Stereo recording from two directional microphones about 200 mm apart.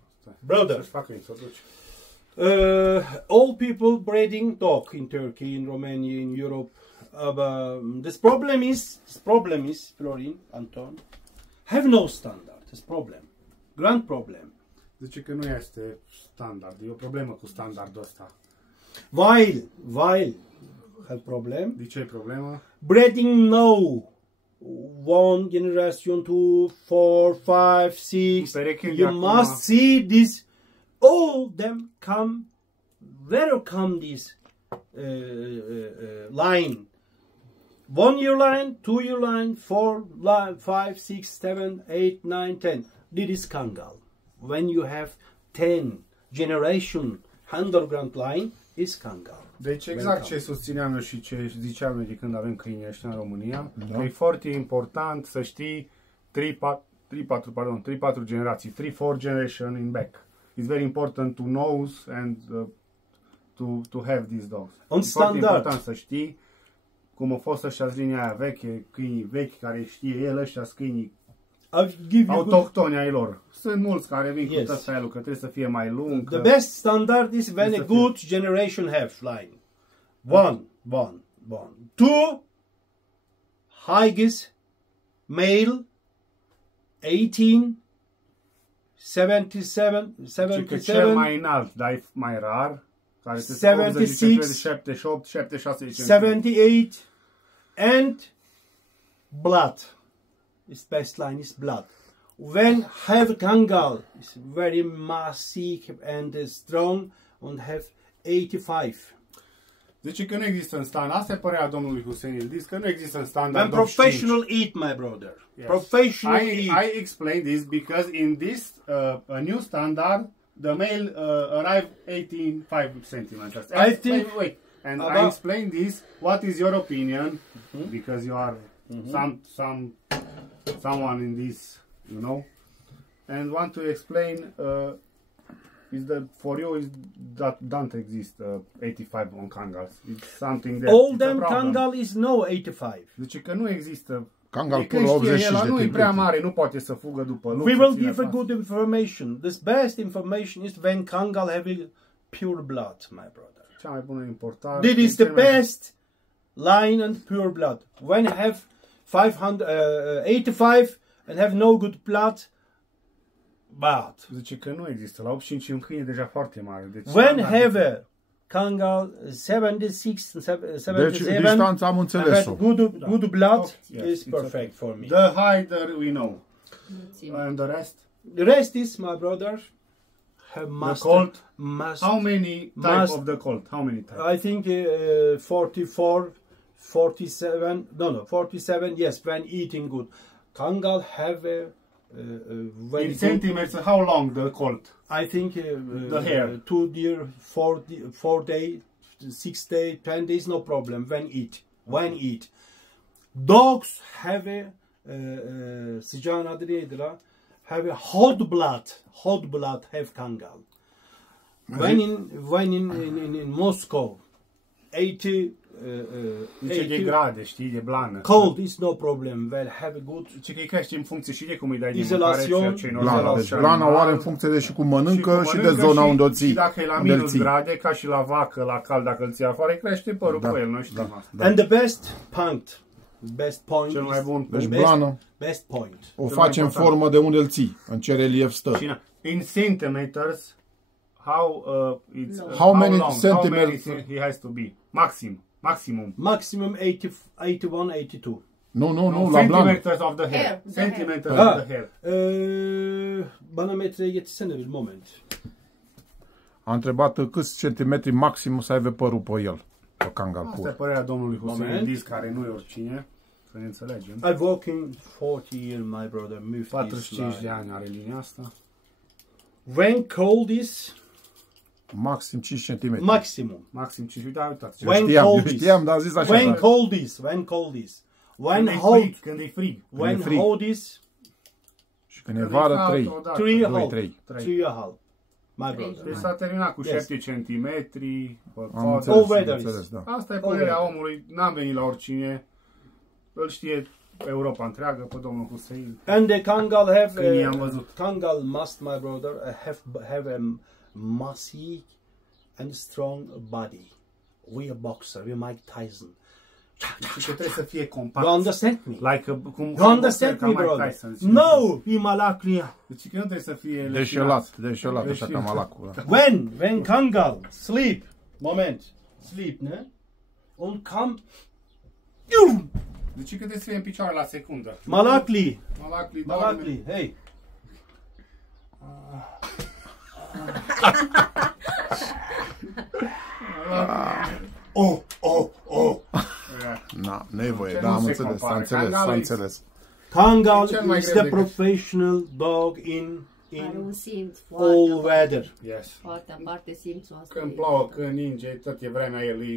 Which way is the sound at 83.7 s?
5° left (ahead or behind).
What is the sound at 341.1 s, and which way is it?
Speech, 5° left (ahead or behind).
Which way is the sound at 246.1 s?
15° left (ahead or behind).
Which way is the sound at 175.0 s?
30° right (ahead or behind).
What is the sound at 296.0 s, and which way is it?
Speech, 10° left (ahead or behind).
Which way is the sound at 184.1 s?
10° left (ahead or behind).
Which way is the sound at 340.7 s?
15° right (ahead or behind).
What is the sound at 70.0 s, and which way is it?
Speech, 15° right (ahead or behind).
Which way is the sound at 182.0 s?
30° right (ahead or behind).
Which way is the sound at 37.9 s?
5° left (ahead or behind).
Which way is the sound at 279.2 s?
25° right (ahead or behind).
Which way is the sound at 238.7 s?
5° right (ahead or behind).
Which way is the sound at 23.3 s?
15° left (ahead or behind).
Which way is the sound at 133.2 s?
20° right (ahead or behind).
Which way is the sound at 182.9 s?
5° left (ahead or behind).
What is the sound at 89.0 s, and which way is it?
Speech, 5° left (ahead or behind).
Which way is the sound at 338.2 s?
5° right (ahead or behind).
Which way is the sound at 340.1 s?
20° left (ahead or behind).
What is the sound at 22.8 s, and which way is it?
Speech, 15° left (ahead or behind).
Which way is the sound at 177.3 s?
25° right (ahead or behind).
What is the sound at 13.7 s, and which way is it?
Speech, 20° left (ahead or behind).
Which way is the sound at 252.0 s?
15° left (ahead or behind).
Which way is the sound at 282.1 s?
10° right (ahead or behind).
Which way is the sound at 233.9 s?
15° right (ahead or behind).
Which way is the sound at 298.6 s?
15° left (ahead or behind).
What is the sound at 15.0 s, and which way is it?
Speech, 15° right (ahead or behind).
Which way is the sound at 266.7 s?
30° right (ahead or behind).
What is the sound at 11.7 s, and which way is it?
Speech, 30° left (ahead or behind).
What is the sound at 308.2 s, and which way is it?
Speech, 20° left (ahead or behind).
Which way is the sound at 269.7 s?
5° right (ahead or behind).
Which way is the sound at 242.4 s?
25° right (ahead or behind).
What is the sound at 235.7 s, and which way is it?
Speech, 30° right (ahead or behind).